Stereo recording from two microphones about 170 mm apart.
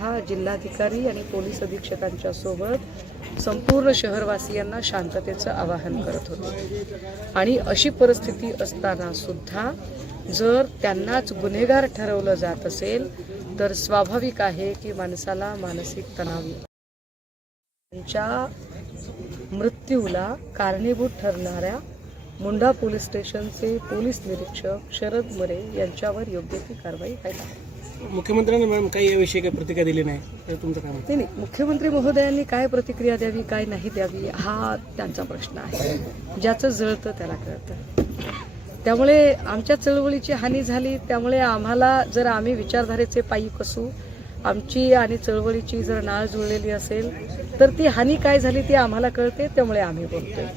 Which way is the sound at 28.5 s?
45° right (ahead or behind).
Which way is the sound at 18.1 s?
15° right (ahead or behind).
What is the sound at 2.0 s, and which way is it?
Speech, 30° right (ahead or behind).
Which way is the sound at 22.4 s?
10° right (ahead or behind).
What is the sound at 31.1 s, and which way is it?
Speech, 20° right (ahead or behind).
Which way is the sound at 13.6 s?
10° right (ahead or behind).